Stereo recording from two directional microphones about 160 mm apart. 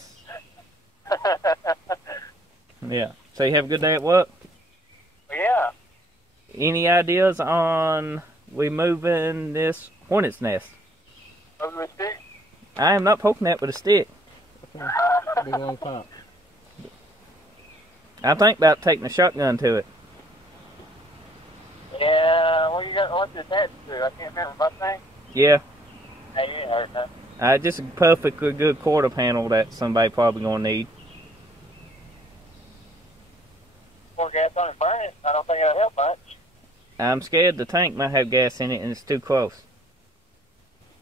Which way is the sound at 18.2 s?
25° right (ahead or behind).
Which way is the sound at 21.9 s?
35° left (ahead or behind).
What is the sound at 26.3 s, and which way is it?
Speech, 35° left (ahead or behind).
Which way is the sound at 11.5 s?
15° left (ahead or behind).